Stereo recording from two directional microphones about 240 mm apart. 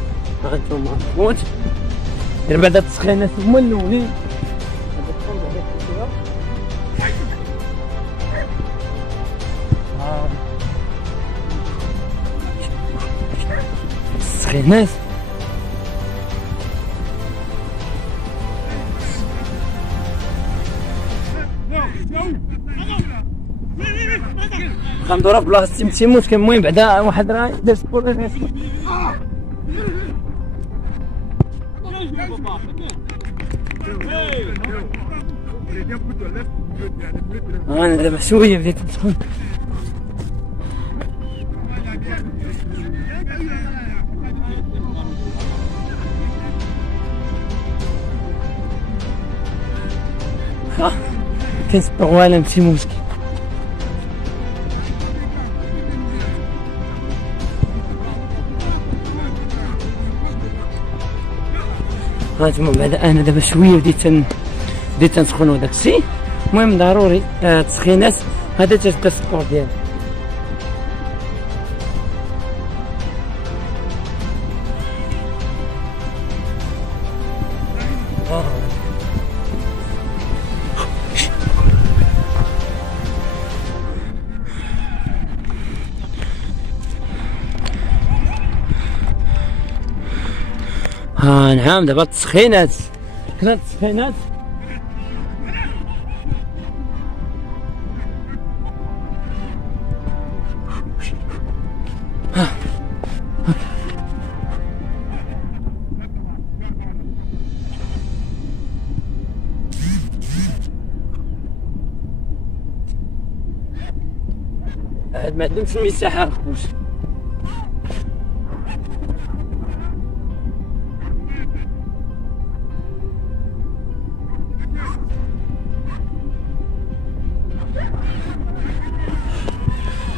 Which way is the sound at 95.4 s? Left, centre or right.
Left.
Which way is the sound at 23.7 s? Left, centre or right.
Left.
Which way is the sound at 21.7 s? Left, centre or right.
Left.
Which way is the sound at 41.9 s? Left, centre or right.
Left.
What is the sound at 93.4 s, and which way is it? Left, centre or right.
Speech, right.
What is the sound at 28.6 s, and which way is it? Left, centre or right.
Music, left.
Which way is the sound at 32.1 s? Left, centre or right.
Left.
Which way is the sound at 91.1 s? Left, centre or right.
Centre.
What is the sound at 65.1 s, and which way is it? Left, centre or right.
Speech, centre.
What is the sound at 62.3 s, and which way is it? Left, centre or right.
Speech, centre.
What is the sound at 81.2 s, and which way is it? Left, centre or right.
Music, left.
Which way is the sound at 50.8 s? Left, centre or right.
Centre.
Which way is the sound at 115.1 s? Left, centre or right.
Centre.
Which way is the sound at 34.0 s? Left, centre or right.
Left.